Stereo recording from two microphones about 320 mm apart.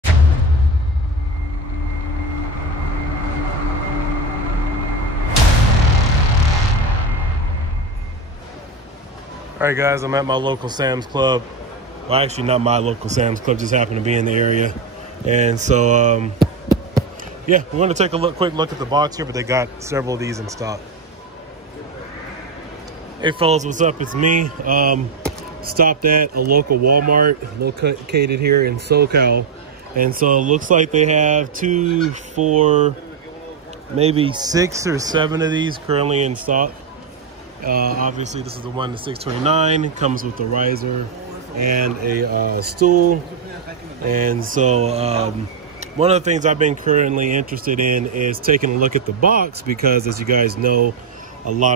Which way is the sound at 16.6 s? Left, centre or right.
Centre.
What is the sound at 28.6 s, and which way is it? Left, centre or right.
Speech, right.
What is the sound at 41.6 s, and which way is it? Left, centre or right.
Speech, right.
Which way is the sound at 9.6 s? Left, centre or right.
Centre.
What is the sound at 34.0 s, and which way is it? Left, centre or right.
A man's voice, centre.